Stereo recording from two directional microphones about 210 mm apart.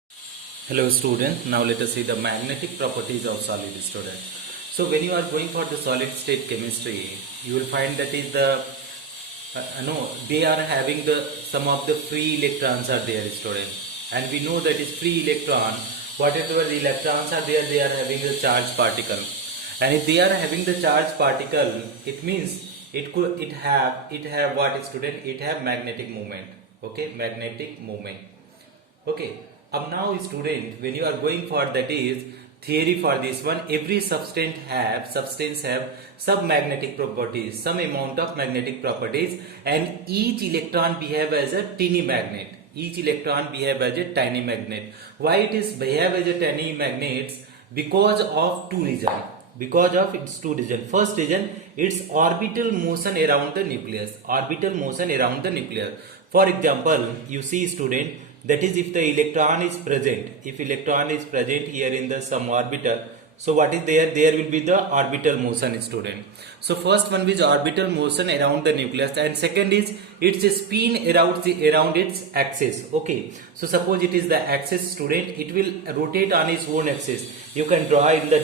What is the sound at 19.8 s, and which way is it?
Speech, 50° right (ahead or behind).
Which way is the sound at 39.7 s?
50° right (ahead or behind).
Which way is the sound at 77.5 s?
35° right (ahead or behind).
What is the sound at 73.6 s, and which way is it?
Speech, 45° right (ahead or behind).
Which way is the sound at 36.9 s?
45° right (ahead or behind).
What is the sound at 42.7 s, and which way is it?
Speech, 50° right (ahead or behind).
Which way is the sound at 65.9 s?
55° right (ahead or behind).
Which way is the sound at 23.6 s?
50° right (ahead or behind).